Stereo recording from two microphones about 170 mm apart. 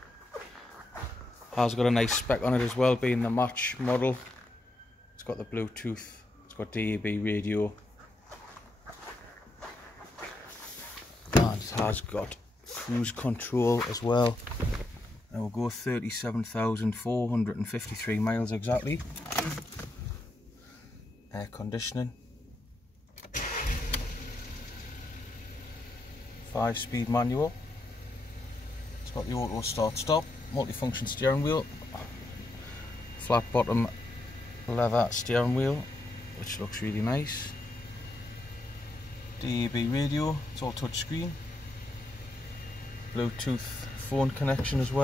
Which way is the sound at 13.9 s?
25° left (ahead or behind).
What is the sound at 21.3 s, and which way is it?
Speech, 15° left (ahead or behind).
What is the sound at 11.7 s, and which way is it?
Speech, 10° left (ahead or behind).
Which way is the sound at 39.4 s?
20° left (ahead or behind).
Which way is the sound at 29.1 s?
15° left (ahead or behind).